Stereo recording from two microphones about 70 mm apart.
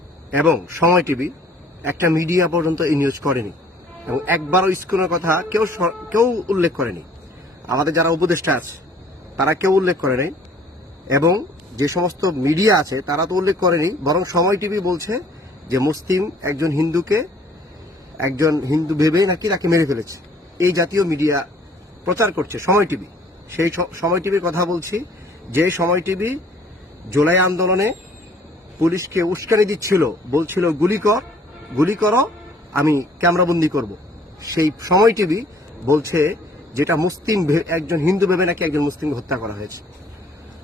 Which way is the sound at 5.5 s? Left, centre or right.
Right.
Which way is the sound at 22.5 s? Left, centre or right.
Right.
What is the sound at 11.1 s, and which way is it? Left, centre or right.
Speech, right.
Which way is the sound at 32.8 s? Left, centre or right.
Right.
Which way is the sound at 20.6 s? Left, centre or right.
Right.